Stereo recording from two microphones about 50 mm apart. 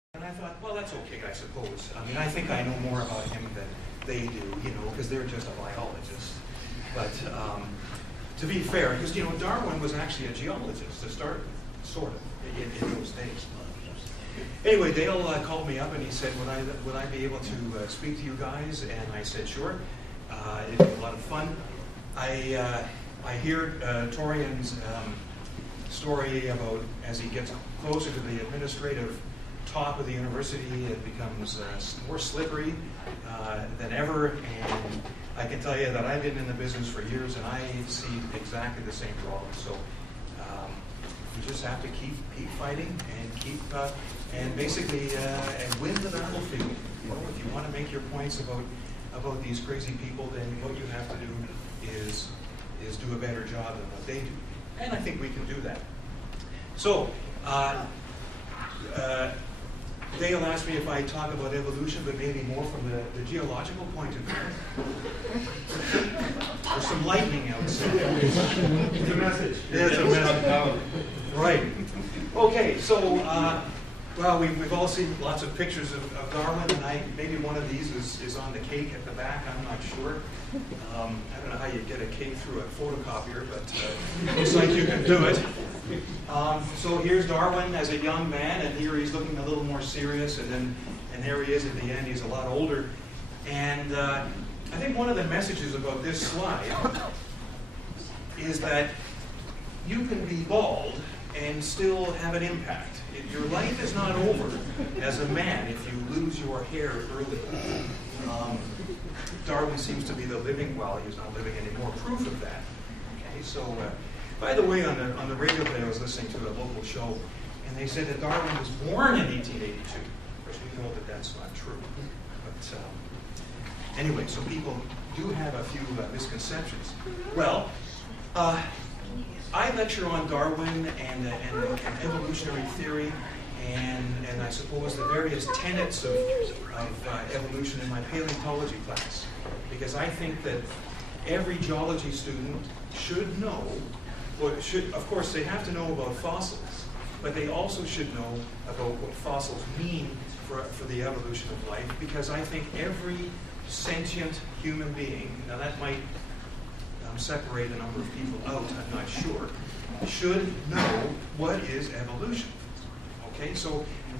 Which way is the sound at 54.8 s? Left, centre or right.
Centre.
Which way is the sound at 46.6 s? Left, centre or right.
Right.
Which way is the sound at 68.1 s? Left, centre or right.
Centre.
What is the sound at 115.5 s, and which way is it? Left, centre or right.
Speech, left.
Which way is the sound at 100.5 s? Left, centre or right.
Centre.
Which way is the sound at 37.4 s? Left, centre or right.
Centre.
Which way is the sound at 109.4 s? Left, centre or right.
Centre.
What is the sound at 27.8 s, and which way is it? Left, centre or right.
Speech, centre.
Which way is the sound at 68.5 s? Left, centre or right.
Centre.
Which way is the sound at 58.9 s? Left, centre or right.
Centre.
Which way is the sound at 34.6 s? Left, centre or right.
Centre.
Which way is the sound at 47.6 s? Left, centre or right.
Centre.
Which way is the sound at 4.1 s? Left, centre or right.
Centre.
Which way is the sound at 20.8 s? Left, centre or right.
Centre.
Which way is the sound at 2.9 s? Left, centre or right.
Right.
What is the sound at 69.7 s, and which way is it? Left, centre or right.
A man's voice, centre.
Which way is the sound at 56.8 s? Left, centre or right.
Centre.